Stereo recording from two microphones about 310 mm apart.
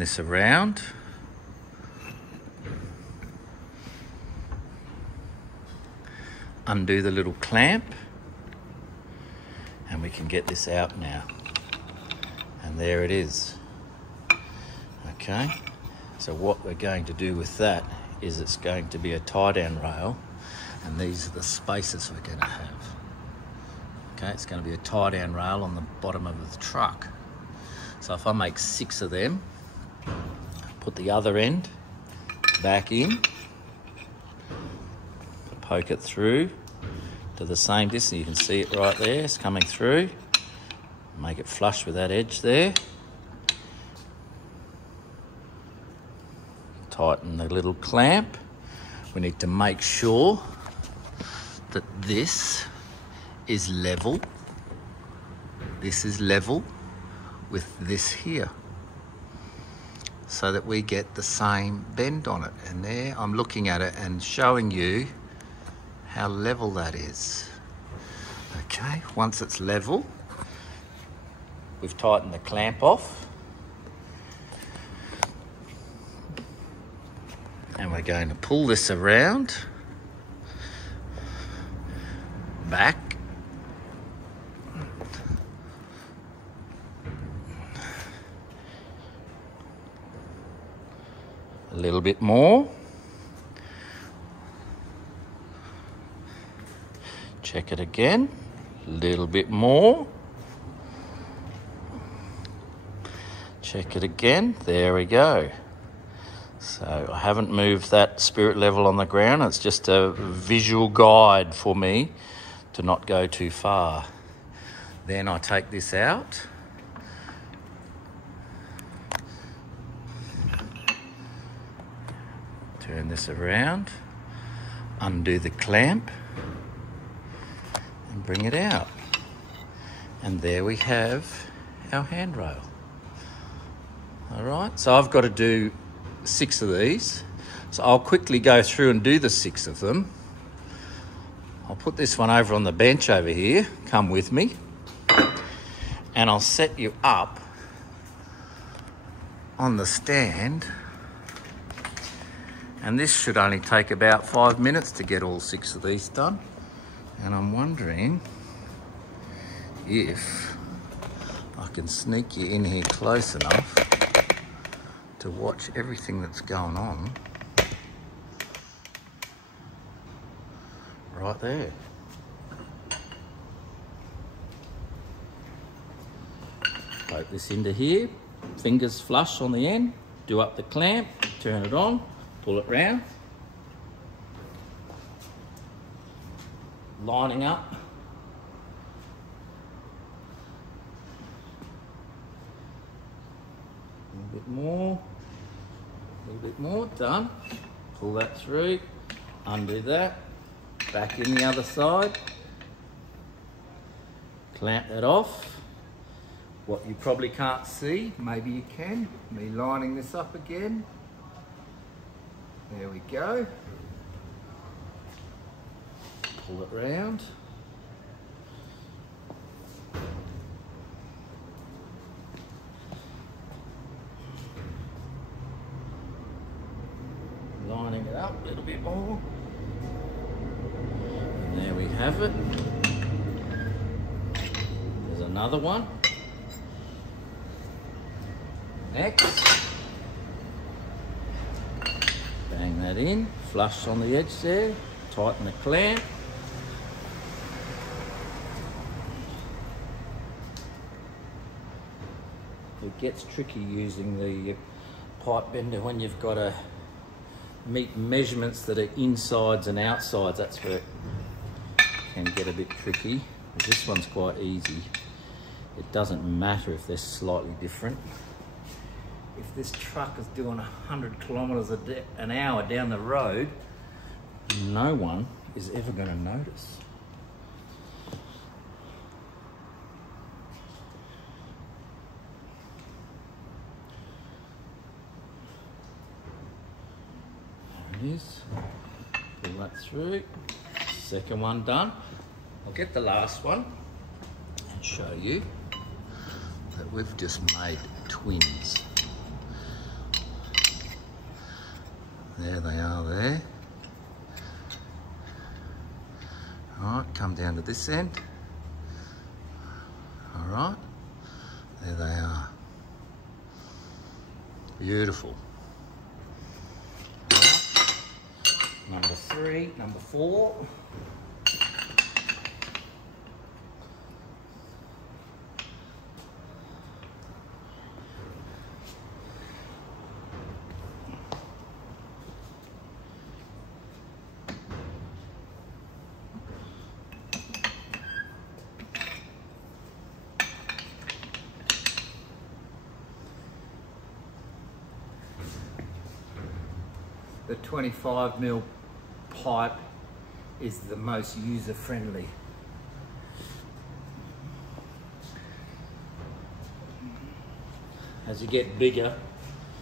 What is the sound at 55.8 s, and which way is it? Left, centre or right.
Speech, centre.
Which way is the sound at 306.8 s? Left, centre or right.
Centre.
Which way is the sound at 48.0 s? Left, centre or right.
Centre.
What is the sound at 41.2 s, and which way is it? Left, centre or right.
Speech, centre.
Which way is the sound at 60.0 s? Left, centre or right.
Centre.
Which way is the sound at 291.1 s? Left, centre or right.
Centre.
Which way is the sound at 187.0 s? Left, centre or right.
Centre.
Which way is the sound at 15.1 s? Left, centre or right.
Centre.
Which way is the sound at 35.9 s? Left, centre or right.
Centre.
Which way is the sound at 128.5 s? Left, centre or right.
Centre.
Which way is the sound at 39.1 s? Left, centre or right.
Centre.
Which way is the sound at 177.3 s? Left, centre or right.
Centre.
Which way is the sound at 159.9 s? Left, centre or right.
Left.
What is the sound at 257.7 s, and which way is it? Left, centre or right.
Speech, centre.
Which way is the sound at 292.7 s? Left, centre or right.
Left.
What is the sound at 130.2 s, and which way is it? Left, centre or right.
Speech, centre.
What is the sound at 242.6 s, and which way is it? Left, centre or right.
Speech, centre.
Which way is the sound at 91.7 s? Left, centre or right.
Centre.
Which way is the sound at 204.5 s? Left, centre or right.
Centre.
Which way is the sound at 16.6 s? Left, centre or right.
Centre.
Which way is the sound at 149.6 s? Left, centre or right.
Centre.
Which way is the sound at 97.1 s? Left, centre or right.
Centre.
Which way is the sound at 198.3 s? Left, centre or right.
Centre.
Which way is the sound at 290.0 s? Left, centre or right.
Centre.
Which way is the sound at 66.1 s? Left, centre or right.
Centre.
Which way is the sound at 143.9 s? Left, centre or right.
Centre.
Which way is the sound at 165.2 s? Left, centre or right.
Centre.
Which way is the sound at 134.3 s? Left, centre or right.
Centre.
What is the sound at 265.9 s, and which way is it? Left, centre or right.
Speech, centre.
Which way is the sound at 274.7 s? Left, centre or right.
Centre.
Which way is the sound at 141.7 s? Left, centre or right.
Centre.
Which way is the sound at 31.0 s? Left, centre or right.
Centre.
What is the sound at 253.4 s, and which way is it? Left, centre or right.
Speech, centre.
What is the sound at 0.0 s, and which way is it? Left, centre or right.
Speech, centre.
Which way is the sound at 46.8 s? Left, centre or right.
Centre.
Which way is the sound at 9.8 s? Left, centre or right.
Centre.